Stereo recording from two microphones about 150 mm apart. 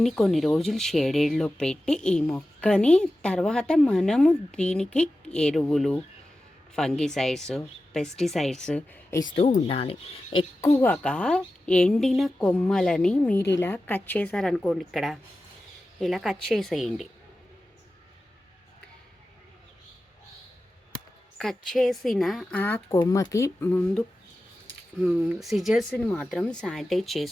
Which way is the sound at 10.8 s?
10° left (ahead or behind).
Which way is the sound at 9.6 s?
40° left (ahead or behind).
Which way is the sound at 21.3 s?
5° left (ahead or behind).